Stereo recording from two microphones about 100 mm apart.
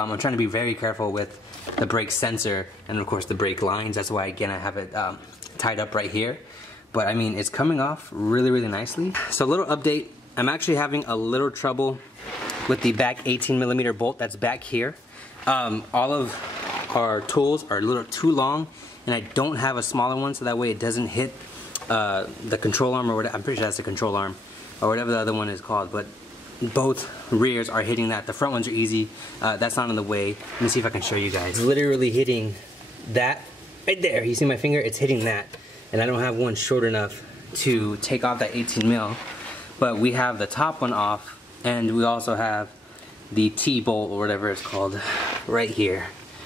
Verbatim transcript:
Um, I'm trying to be very careful with the brake sensor and of course the brake lines. That's why again I have it um, tied up right here. But I mean, it's coming off really, really nicely. So a little update, I'm actually having a little trouble with the back eighteen millimeter bolt that's back here. Um, all of our tools are a little too long and I don't have a smaller one so that way it doesn't hit uh, the control arm or whatever. I'm pretty sure that's the control arm or whatever the other one is called, but both rears are hitting that. The front ones are easy. Uh, that's not in the way. Let me see if I can show you guys. It's literally hitting that right there. You see my finger? It's hitting that. And I don't have one short enough to take off that eighteen mil. But we have the top one off and we also have the T-bolt or whatever it's called right here.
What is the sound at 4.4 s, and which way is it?
Speech, 30° left (ahead or behind).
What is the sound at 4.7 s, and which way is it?
Speech, 40° left (ahead or behind).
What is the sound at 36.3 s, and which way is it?
Speech, 20° right (ahead or behind).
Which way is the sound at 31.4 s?
10° left (ahead or behind).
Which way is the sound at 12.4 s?
5° left (ahead or behind).